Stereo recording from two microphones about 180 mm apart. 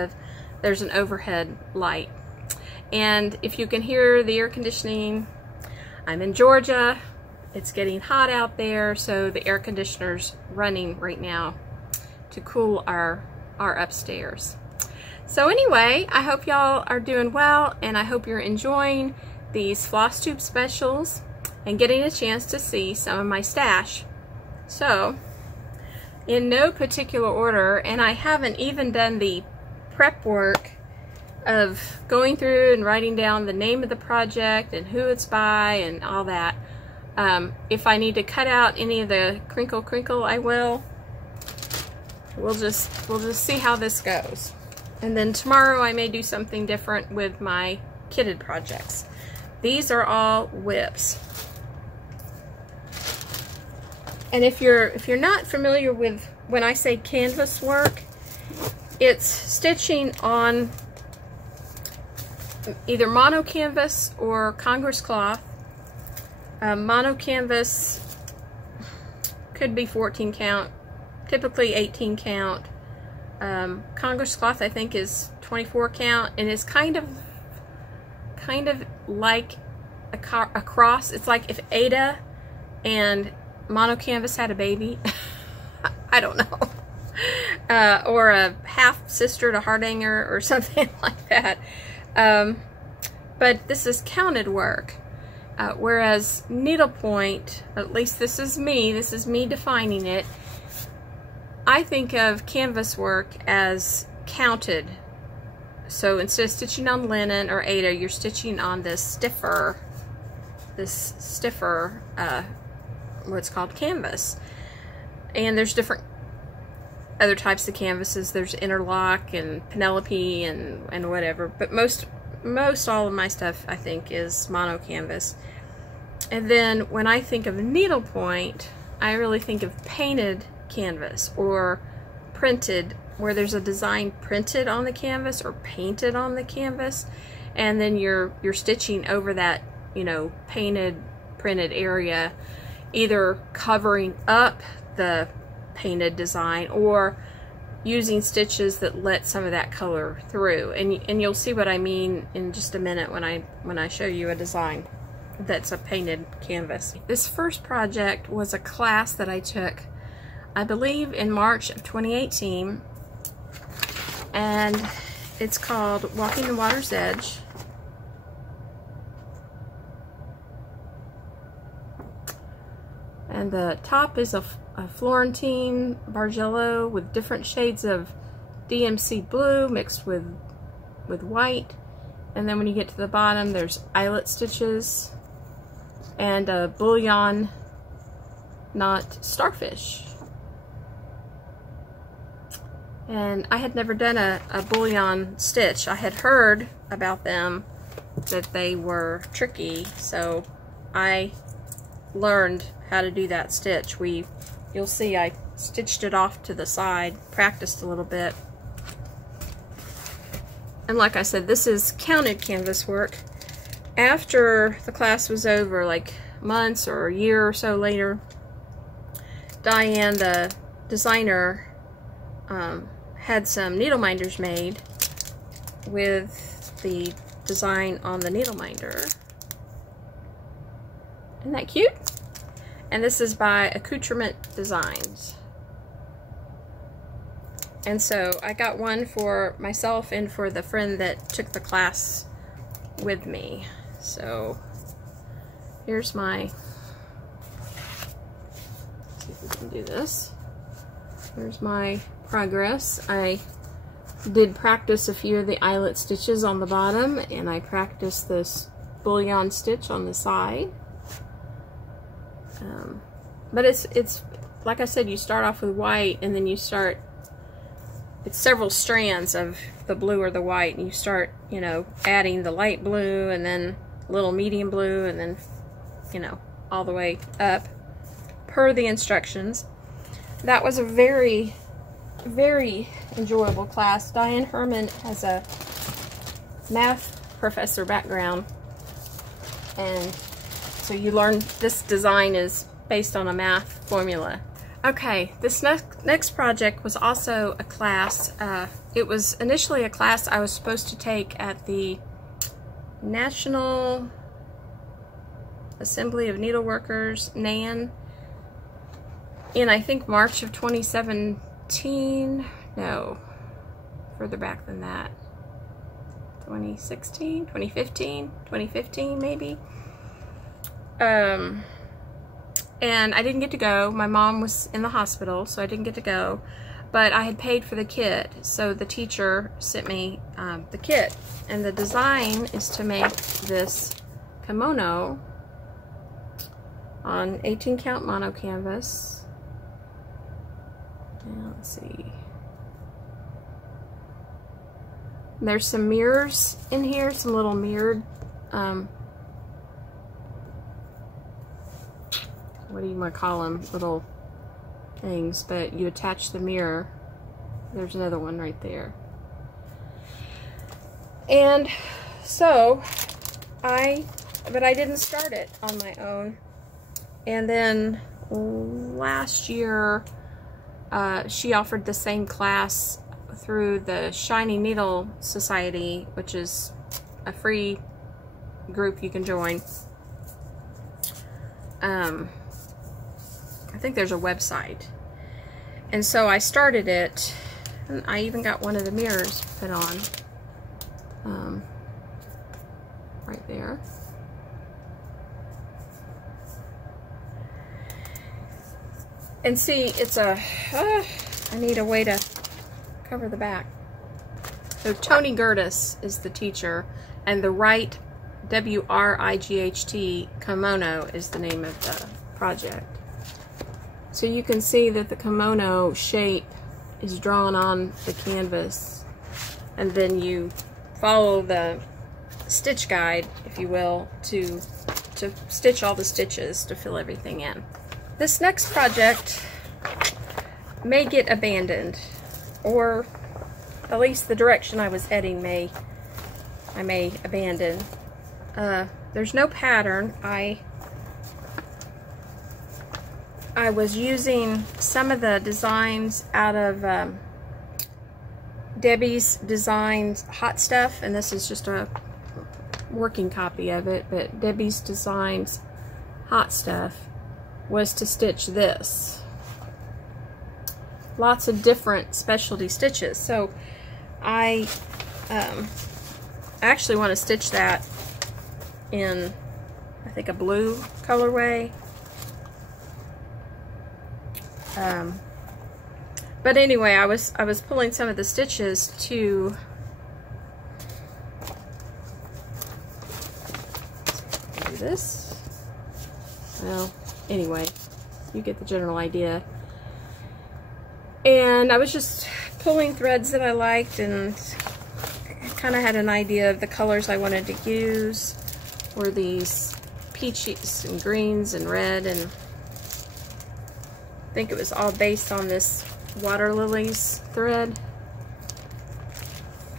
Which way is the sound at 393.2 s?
20° left (ahead or behind).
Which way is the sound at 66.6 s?
5° right (ahead or behind).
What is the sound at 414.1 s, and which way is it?
Speech, 15° left (ahead or behind).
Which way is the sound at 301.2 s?
5° right (ahead or behind).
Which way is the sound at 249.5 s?
5° left (ahead or behind).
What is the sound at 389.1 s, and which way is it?
Speech, 10° left (ahead or behind).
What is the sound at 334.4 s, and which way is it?
A woman's voice, 10° left (ahead or behind).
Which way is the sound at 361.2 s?
Centre (ahead or behind).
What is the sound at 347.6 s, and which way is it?
Speech, 10° left (ahead or behind).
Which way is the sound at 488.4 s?
5° left (ahead or behind).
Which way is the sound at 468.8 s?
5° right (ahead or behind).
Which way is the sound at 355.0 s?
10° left (ahead or behind).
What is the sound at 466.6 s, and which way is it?
A woman's voice, centre (ahead or behind).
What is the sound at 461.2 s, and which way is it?
A woman's voice, 20° left (ahead or behind).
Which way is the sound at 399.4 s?
10° right (ahead or behind).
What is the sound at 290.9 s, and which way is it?
Speech, 15° left (ahead or behind).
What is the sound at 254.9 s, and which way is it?
A woman's voice, 25° left (ahead or behind).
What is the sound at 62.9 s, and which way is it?
Speech, 5° right (ahead or behind).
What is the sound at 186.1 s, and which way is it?
A woman's voice, 10° left (ahead or behind).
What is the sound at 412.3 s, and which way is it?
Speech, 15° left (ahead or behind).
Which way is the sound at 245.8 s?
5° left (ahead or behind).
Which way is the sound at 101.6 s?
5° right (ahead or behind).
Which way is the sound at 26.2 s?
5° right (ahead or behind).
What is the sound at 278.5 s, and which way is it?
A woman's voice, centre (ahead or behind).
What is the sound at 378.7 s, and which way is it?
A woman's voice, centre (ahead or behind).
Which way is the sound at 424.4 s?
20° right (ahead or behind).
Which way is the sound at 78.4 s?
5° right (ahead or behind).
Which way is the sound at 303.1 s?
5° right (ahead or behind).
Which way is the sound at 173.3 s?
10° left (ahead or behind).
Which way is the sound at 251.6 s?
15° left (ahead or behind).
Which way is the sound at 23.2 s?
5° right (ahead or behind).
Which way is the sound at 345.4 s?
15° left (ahead or behind).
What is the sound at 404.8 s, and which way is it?
Speech, centre (ahead or behind).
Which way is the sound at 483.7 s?
10° right (ahead or behind).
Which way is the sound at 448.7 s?
5° right (ahead or behind).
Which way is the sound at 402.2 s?
20° right (ahead or behind).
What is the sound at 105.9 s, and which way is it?
A woman's voice, 5° right (ahead or behind).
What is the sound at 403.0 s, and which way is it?
Speech, centre (ahead or behind).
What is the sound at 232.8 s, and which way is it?
A woman's voice, 5° right (ahead or behind).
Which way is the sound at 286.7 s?
20° left (ahead or behind).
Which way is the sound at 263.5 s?
10° left (ahead or behind).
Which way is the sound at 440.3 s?
5° right (ahead or behind).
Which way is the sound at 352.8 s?
5° left (ahead or behind).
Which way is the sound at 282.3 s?
20° left (ahead or behind).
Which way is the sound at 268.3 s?
Centre (ahead or behind).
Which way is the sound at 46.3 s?
5° right (ahead or behind).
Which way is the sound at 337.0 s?
10° left (ahead or behind).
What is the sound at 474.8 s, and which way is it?
Speech, centre (ahead or behind).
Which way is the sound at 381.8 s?
5° right (ahead or behind).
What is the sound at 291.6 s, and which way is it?
A woman's voice, centre (ahead or behind).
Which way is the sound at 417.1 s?
15° left (ahead or behind).